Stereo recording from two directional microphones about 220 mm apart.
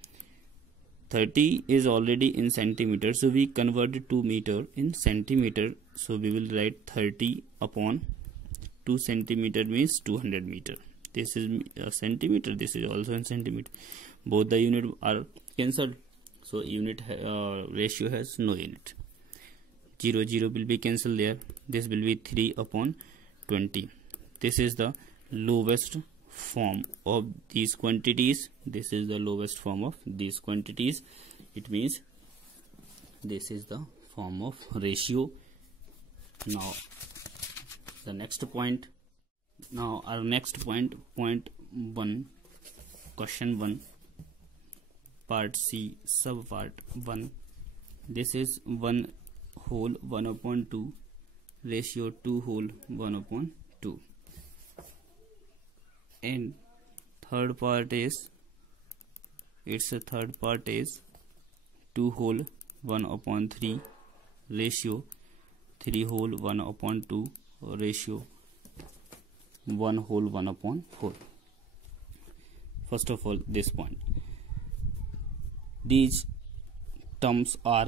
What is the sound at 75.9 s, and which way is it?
Speech, 25° right (ahead or behind).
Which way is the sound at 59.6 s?
40° right (ahead or behind).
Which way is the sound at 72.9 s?
30° right (ahead or behind).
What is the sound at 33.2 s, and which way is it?
Speech, 20° right (ahead or behind).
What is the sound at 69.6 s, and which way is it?
Speech, 20° right (ahead or behind).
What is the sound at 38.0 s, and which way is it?
Speech, 20° right (ahead or behind).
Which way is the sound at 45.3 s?
35° right (ahead or behind).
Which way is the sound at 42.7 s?
35° right (ahead or behind).